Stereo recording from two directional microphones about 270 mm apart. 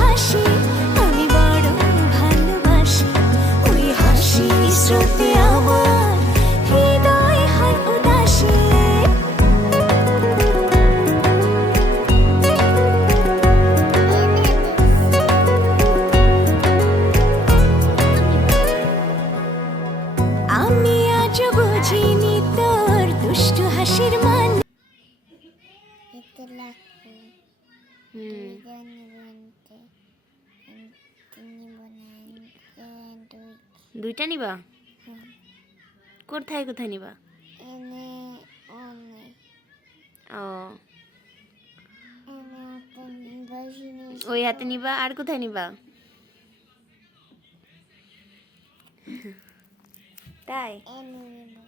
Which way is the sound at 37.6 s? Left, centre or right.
Centre.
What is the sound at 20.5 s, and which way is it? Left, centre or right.
Music, centre.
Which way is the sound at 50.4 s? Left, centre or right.
Centre.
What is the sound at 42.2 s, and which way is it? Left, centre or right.
Child singing, centre.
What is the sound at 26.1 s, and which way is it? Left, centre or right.
Child singing, centre.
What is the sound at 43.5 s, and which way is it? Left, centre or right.
A child's voice, centre.